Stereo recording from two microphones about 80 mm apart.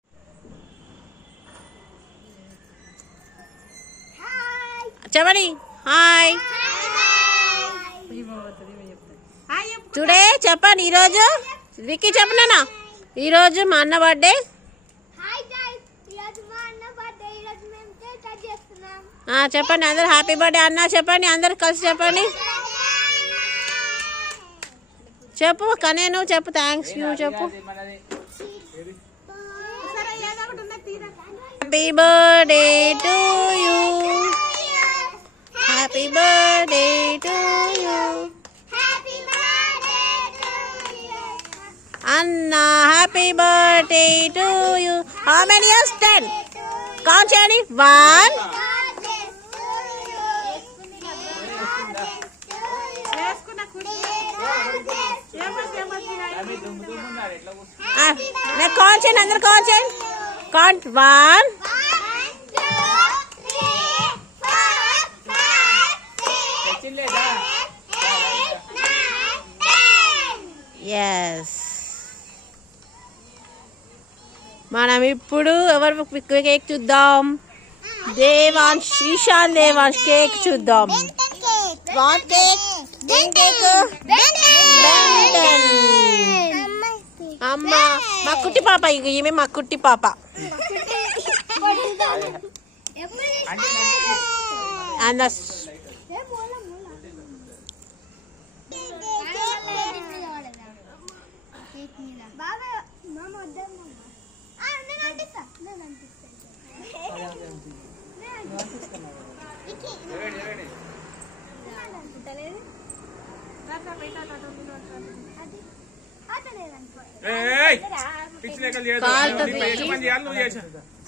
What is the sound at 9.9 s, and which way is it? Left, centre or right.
A woman's voice, right.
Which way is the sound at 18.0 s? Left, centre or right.
Right.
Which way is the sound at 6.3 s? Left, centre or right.
Right.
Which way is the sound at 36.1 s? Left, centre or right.
Right.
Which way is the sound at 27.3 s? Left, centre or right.
Right.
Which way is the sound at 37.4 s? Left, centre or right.
Right.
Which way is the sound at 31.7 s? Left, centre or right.
Centre.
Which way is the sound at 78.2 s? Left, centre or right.
Centre.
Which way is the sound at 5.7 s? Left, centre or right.
Centre.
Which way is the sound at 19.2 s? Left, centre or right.
Centre.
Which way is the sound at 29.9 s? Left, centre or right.
Left.